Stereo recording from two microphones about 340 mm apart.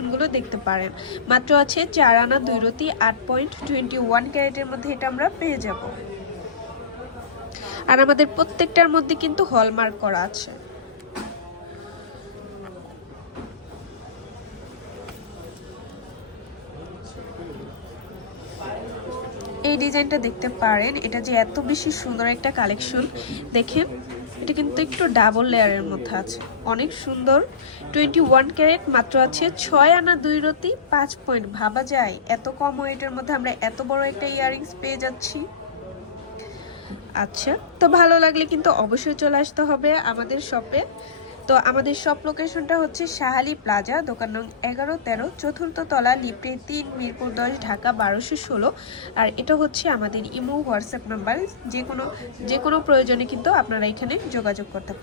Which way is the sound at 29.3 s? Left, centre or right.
Centre.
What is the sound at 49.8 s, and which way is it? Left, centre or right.
A woman's voice, centre.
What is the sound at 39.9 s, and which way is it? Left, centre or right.
A woman's voice, centre.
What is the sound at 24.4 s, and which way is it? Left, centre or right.
A woman's voice, centre.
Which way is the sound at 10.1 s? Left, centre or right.
Centre.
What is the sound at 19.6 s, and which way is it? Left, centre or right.
A woman's voice, centre.